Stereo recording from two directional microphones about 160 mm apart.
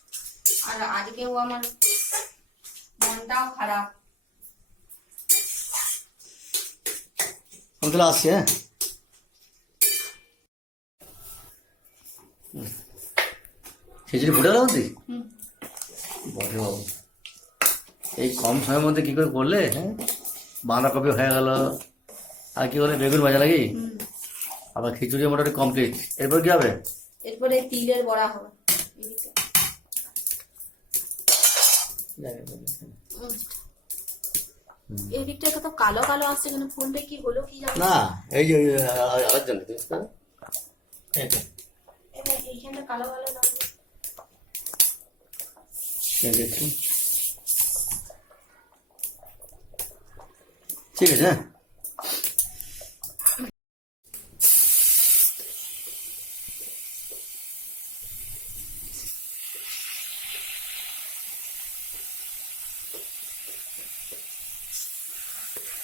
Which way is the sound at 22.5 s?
10° left (ahead or behind).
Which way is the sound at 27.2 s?
50° left (ahead or behind).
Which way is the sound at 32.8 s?
5° left (ahead or behind).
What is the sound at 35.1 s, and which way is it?
Music, 25° left (ahead or behind).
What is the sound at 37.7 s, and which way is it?
Speech, centre (ahead or behind).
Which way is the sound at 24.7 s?
10° left (ahead or behind).